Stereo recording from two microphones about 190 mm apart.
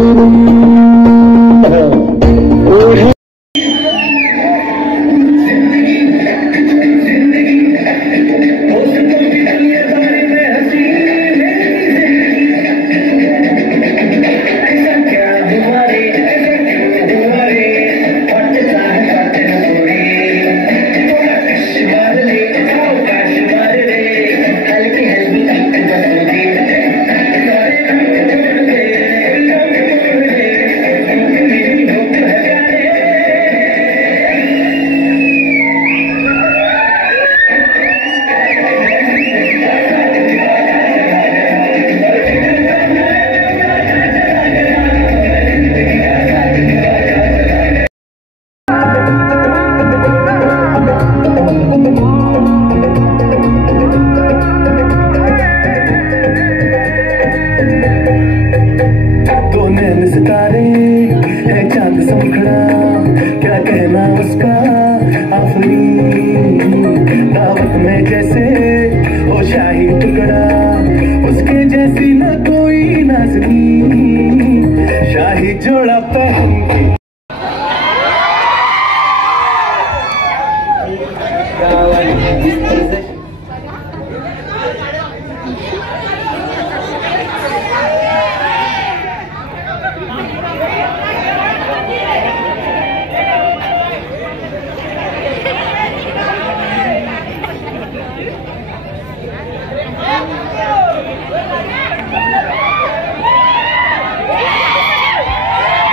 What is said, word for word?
जोड़ा पहन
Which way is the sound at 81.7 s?
40° right (ahead or behind).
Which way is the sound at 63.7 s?
50° right (ahead or behind).